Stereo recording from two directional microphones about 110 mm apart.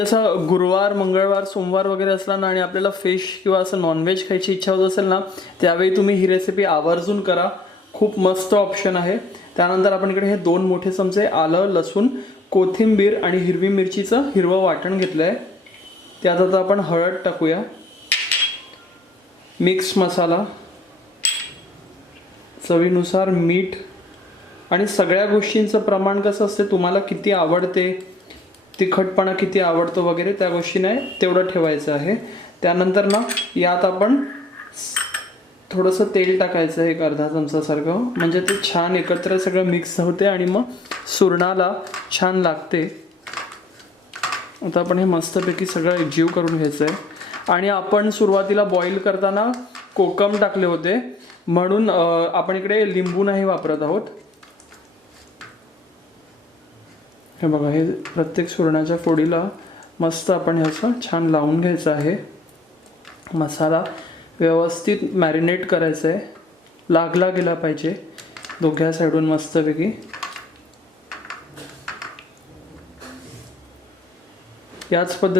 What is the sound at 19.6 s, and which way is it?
Speech, 45° left (ahead or behind).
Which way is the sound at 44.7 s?
45° left (ahead or behind).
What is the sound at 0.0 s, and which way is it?
Speech, 40° left (ahead or behind).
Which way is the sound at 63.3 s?
50° left (ahead or behind).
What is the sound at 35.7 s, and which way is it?
Speech, 40° left (ahead or behind).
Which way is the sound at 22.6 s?
45° left (ahead or behind).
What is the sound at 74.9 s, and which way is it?
Speech, 45° left (ahead or behind).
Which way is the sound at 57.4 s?
50° left (ahead or behind).